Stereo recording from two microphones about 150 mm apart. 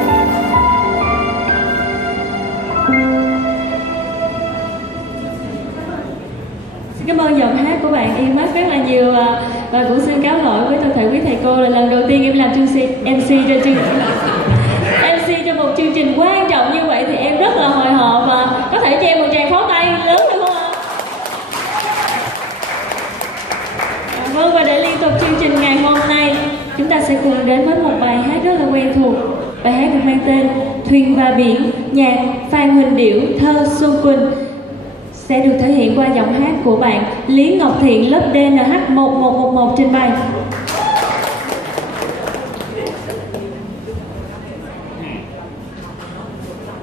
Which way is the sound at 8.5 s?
45° right (ahead or behind).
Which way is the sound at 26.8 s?
45° right (ahead or behind).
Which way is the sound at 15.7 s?
45° right (ahead or behind).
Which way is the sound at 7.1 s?
45° right (ahead or behind).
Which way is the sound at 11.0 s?
45° right (ahead or behind).